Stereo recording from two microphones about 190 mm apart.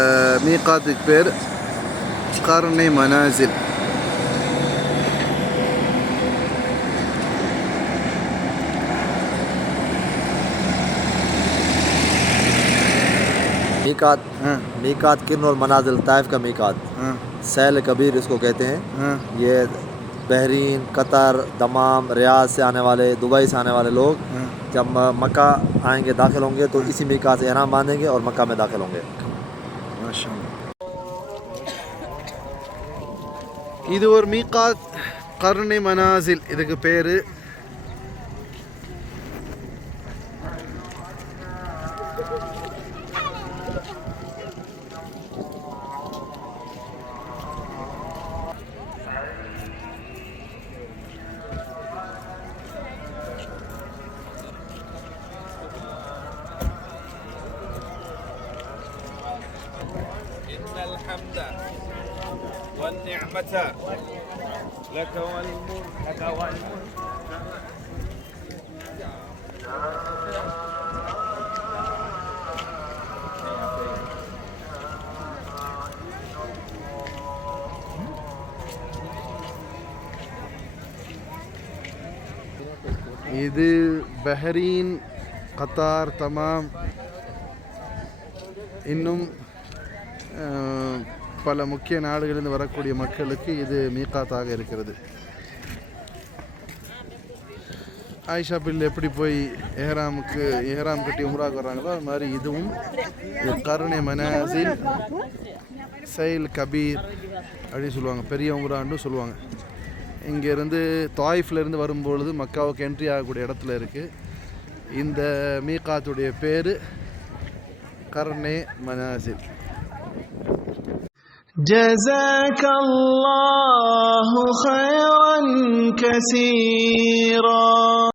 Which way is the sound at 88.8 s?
10° left (ahead or behind).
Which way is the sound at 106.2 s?
5° right (ahead or behind).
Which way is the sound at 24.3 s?
10° right (ahead or behind).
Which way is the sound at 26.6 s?
Centre (ahead or behind).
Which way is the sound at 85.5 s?
5° left (ahead or behind).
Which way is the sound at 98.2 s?
5° left (ahead or behind).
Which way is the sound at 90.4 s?
Centre (ahead or behind).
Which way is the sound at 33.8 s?
5° right (ahead or behind).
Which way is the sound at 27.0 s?
15° right (ahead or behind).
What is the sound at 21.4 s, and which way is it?
Speech, 15° right (ahead or behind).